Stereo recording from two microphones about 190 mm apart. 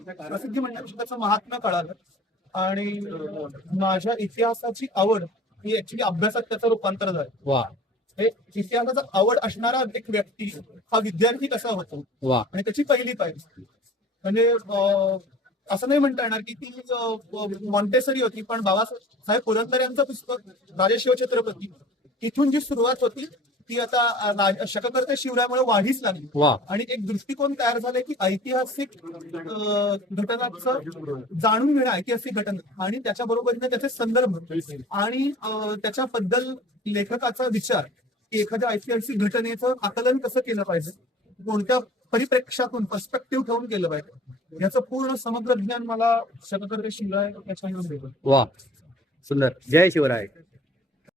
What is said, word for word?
प्रसिद्धी म्हणण्यापेक्षा महात्म्य कळालं आणि माझ्या इतिहासाची आवड ही ऍक्च्युली अभ्यासात त्याचं रूपांतर झालं. वा. हे इतिहासाचा आवड असणारा एक व्यक्ती हा विद्यार्थी कसा होतो आणि त्याची पहिली पायरी म्हणजे असं नाही म्हणता येणार की ती मॉन्टेसरी होती, पण बाबासाहेब पुरंदरे यांचं पुस्तक राजे शिवछत्रपती इथून जी सुरुवात होती ती आता शककर्ते शिवरायामुळे वाढीच लागली आणि एक दृष्टिकोन तयार झालाय की ऐतिहासिक घटनांचं जाणून घेणं, ऐतिहासिक घटना आणि त्याच्या बरोबरीने त्याचे संदर्भ आणि त्याच्याबद्दल लेखकाचा विचार की एखाद्या ऐतिहासिक घटनेचं आकलन कसं केलं पाहिजे, कोणत्या परिप्रेक्ष्यातून पर्स्पेक्टिव्ह ठेवून केलं पाहिजे याचं पूर्ण समग्र ज्ञान मला शककर्ते शिवराय याच्याकडून देतो. वा, सुंदर. जय शिवराय.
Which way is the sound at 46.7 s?
25° left (ahead or behind).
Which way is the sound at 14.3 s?
20° left (ahead or behind).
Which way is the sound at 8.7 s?
20° left (ahead or behind).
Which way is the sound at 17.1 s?
20° left (ahead or behind).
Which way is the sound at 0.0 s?
Centre (ahead or behind).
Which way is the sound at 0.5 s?
20° left (ahead or behind).